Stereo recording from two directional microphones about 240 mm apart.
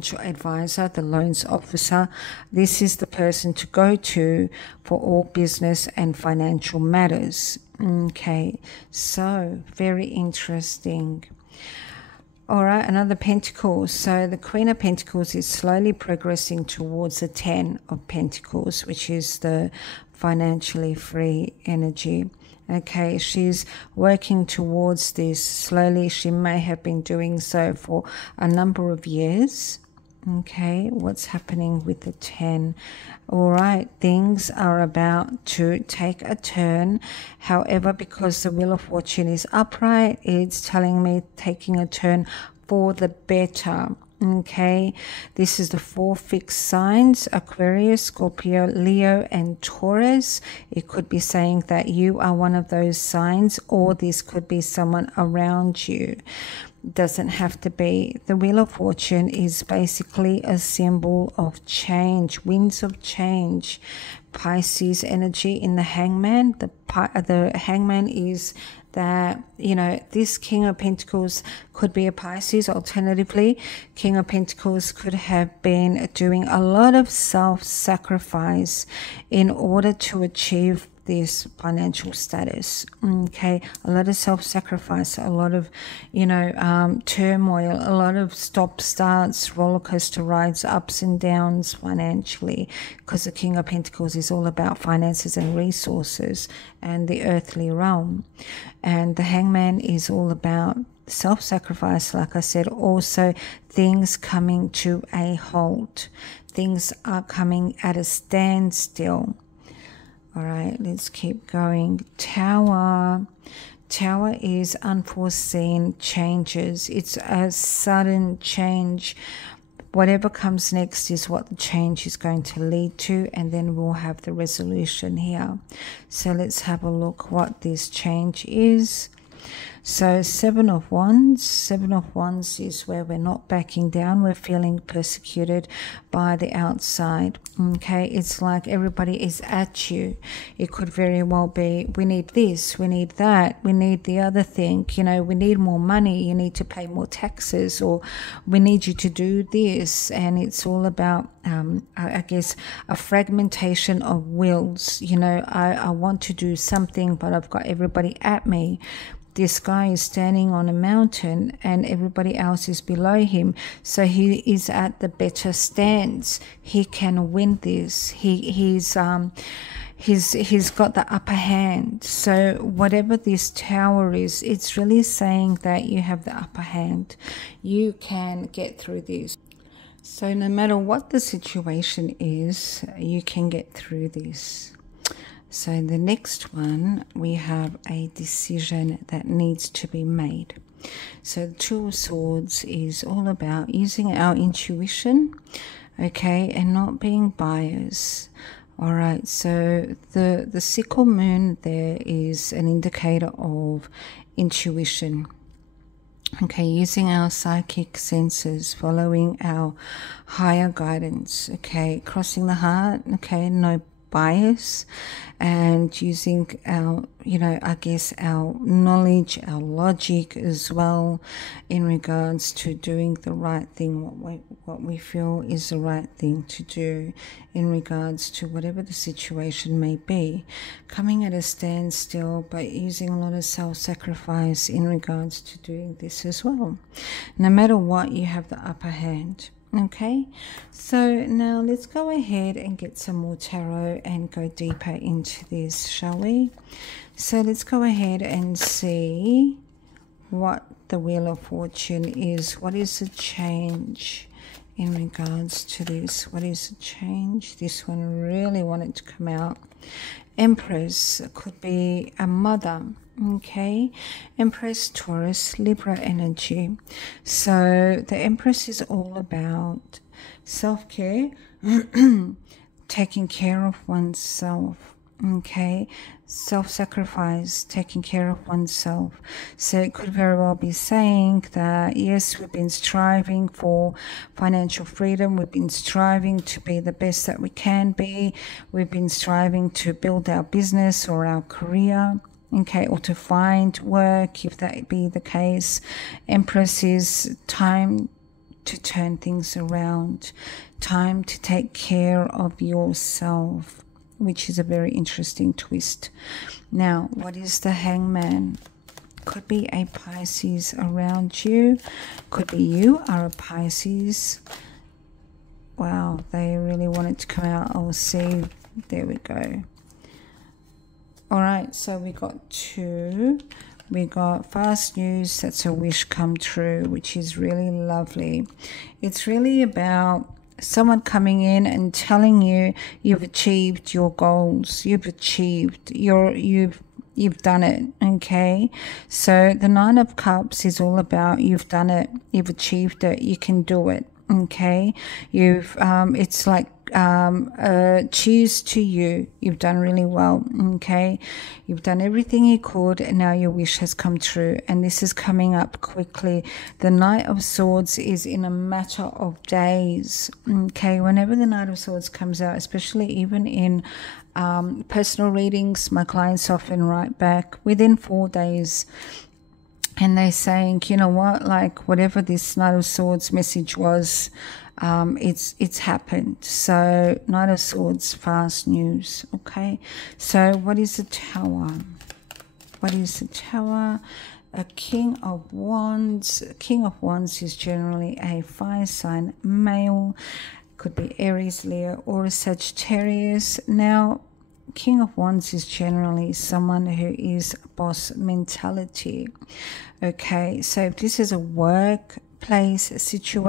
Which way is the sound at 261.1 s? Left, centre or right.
Left.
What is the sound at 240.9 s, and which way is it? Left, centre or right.
Speech, left.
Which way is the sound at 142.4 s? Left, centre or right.
Left.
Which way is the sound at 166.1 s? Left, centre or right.
Left.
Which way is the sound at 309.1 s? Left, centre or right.
Left.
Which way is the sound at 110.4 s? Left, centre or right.
Left.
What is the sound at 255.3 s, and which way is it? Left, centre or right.
Speech, left.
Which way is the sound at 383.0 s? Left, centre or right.
Left.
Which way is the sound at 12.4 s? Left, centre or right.
Left.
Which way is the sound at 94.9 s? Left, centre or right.
Left.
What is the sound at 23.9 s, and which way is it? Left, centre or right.
Speech, left.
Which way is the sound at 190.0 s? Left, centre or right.
Left.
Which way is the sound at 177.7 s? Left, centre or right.
Centre.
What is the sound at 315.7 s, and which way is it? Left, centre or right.
Speech, left.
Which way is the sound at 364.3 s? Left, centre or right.
Left.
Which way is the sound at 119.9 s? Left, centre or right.
Left.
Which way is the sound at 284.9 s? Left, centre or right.
Left.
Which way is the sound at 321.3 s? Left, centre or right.
Left.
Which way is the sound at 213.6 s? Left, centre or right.
Left.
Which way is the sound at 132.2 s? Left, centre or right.
Centre.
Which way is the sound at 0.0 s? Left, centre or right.
Left.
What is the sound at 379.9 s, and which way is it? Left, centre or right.
Speech, left.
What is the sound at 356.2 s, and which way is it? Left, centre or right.
Speech, left.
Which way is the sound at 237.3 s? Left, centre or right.
Left.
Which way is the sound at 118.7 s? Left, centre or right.
Left.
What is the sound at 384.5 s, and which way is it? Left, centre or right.
Speech, left.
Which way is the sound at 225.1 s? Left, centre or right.
Left.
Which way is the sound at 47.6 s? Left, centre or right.
Left.